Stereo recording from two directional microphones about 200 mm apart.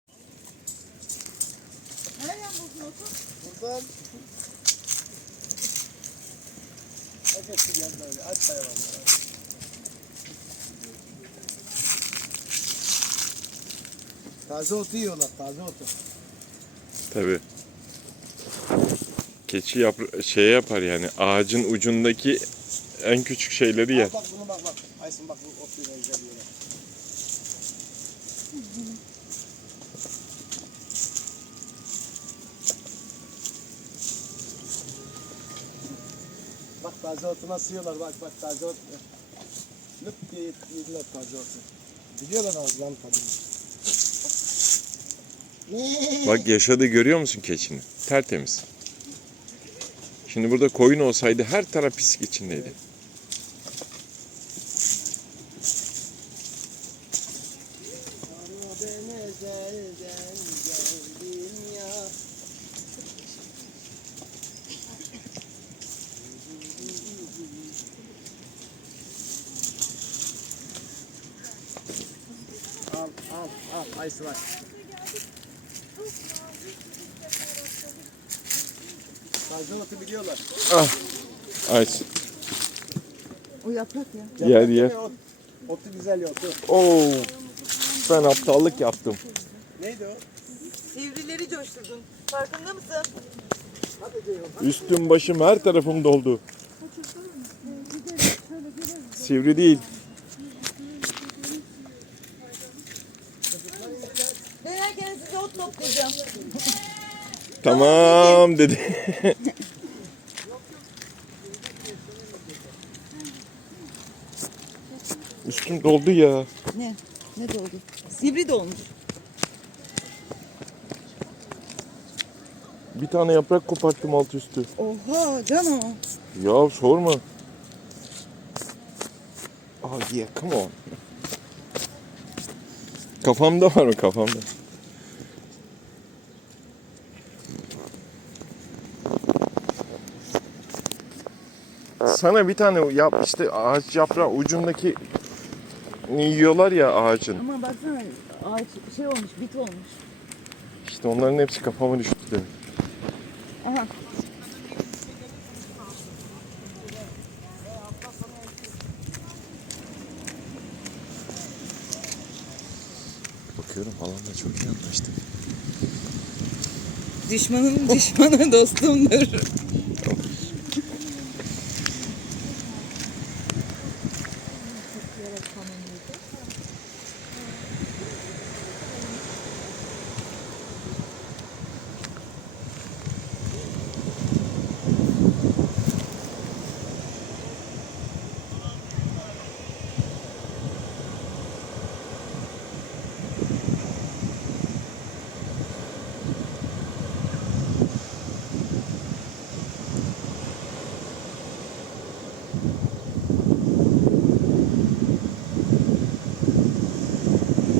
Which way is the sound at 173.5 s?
30° left (ahead or behind).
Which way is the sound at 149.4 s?
75° left (ahead or behind).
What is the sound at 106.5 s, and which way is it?
Sheep, 15° left (ahead or behind).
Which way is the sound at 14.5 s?
15° right (ahead or behind).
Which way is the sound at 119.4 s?
15° left (ahead or behind).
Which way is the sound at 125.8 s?
25° right (ahead or behind).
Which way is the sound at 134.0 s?
Centre (ahead or behind).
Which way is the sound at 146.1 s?
25° left (ahead or behind).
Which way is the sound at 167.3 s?
60° left (ahead or behind).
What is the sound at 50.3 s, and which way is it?
Speech, centre (ahead or behind).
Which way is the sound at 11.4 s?
10° right (ahead or behind).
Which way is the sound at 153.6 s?
35° left (ahead or behind).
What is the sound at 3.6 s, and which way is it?
Speech, 5° right (ahead or behind).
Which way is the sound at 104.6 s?
25° left (ahead or behind).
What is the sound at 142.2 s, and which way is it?
Speech, 20° left (ahead or behind).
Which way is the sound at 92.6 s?
10° right (ahead or behind).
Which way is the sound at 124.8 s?
40° right (ahead or behind).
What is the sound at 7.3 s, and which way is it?
Snake, 15° right (ahead or behind).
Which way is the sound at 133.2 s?
15° right (ahead or behind).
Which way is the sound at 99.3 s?
15° left (ahead or behind).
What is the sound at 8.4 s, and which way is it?
Speech, 10° right (ahead or behind).